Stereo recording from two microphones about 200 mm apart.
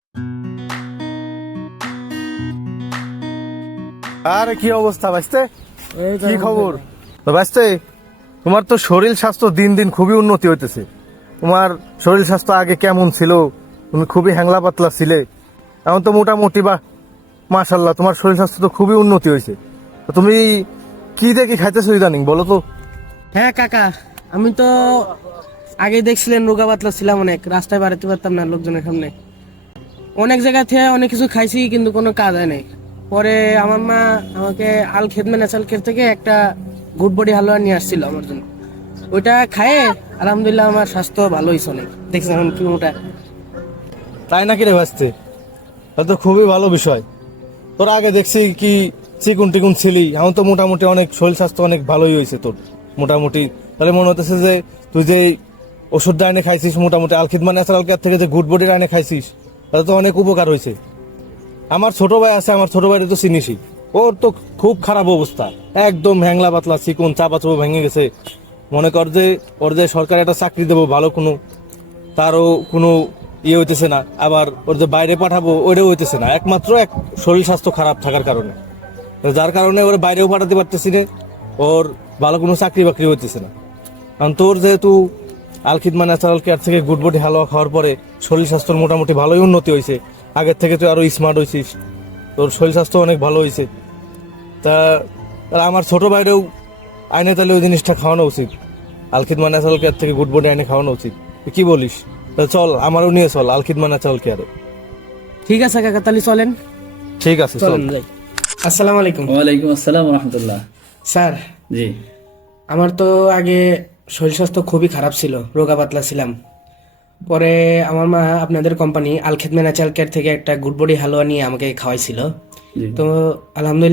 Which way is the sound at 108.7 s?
35° left (ahead or behind).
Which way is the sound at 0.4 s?
Centre (ahead or behind).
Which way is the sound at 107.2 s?
25° left (ahead or behind).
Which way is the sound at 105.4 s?
45° left (ahead or behind).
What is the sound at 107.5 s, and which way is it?
Speech, 35° left (ahead or behind).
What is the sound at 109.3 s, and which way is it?
Speech, 45° right (ahead or behind).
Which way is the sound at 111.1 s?
35° left (ahead or behind).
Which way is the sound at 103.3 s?
40° left (ahead or behind).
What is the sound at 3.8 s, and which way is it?
Speech, centre (ahead or behind).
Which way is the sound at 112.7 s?
35° left (ahead or behind).